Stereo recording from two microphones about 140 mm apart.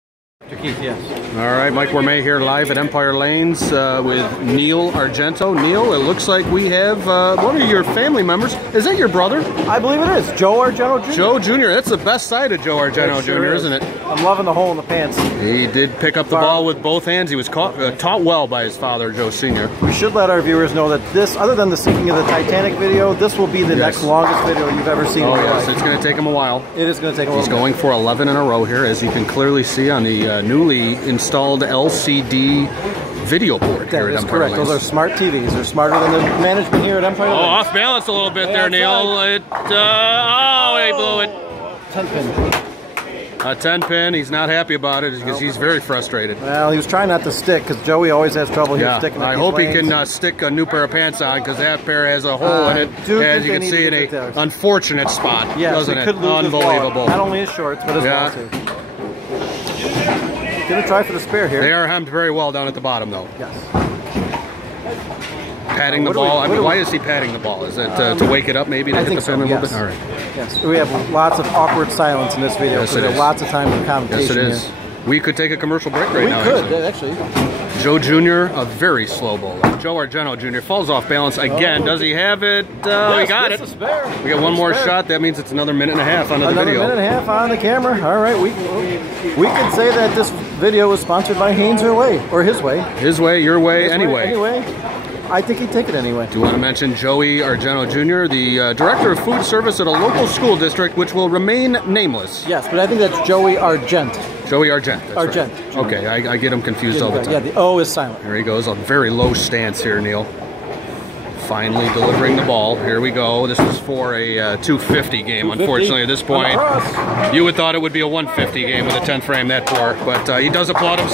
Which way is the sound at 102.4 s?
25° right (ahead or behind).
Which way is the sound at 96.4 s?
25° left (ahead or behind).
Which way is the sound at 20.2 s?
15° right (ahead or behind).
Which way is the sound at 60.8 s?
15° right (ahead or behind).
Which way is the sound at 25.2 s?
20° left (ahead or behind).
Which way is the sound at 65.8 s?
20° left (ahead or behind).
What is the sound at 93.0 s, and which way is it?
Speech, 25° left (ahead or behind).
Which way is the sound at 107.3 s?
25° right (ahead or behind).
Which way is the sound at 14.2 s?
15° right (ahead or behind).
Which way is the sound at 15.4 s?
25° left (ahead or behind).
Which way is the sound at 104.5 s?
25° left (ahead or behind).